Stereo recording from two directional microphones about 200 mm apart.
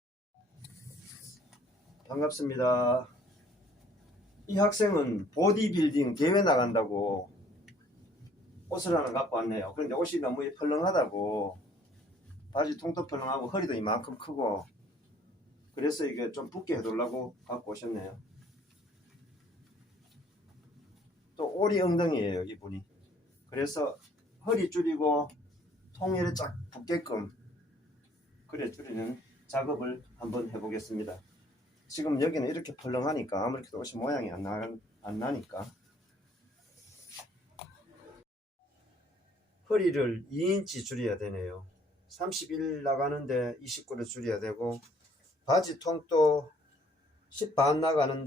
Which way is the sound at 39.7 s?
Centre (ahead or behind).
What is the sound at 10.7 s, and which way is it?
Speech, 20° left (ahead or behind).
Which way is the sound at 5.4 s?
15° left (ahead or behind).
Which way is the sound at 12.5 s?
20° left (ahead or behind).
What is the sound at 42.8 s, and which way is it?
Speech, centre (ahead or behind).